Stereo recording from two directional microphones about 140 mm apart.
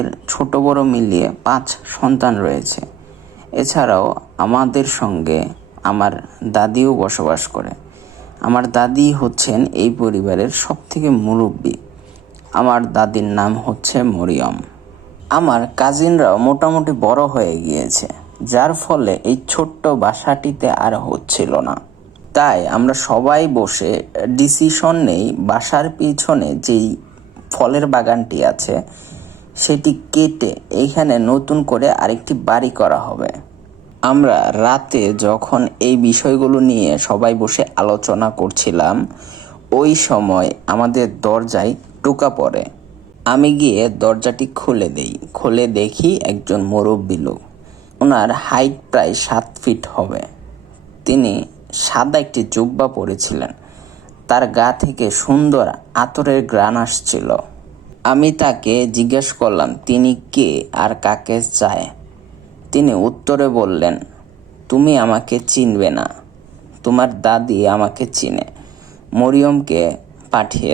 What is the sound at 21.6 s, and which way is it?
A man's voice, 10° left (ahead or behind).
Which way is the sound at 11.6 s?
20° right (ahead or behind).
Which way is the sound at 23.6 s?
20° right (ahead or behind).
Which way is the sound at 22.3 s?
25° right (ahead or behind).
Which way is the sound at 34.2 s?
40° right (ahead or behind).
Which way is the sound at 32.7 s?
15° left (ahead or behind).